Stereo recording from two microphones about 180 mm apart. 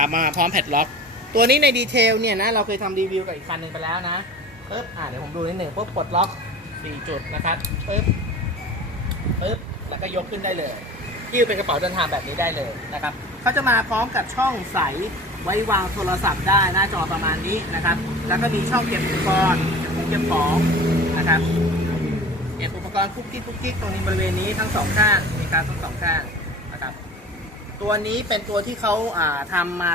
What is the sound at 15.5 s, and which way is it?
Speech, 15° right (ahead or behind).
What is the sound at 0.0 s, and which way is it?
A woman's voice, 50° right (ahead or behind).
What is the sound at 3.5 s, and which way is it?
Speech, 25° right (ahead or behind).